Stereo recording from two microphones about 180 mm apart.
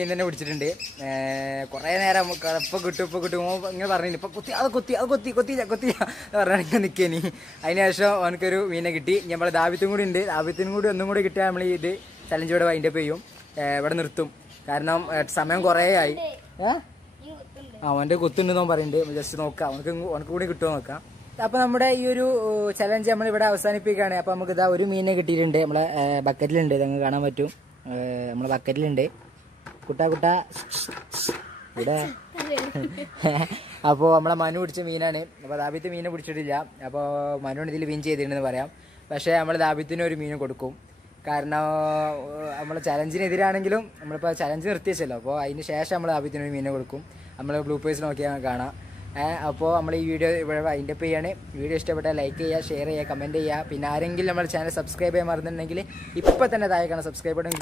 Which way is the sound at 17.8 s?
35° left (ahead or behind).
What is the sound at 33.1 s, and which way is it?
Speech, 30° right (ahead or behind).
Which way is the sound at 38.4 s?
5° right (ahead or behind).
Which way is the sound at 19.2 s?
15° left (ahead or behind).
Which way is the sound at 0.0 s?
5° right (ahead or behind).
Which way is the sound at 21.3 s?
10° right (ahead or behind).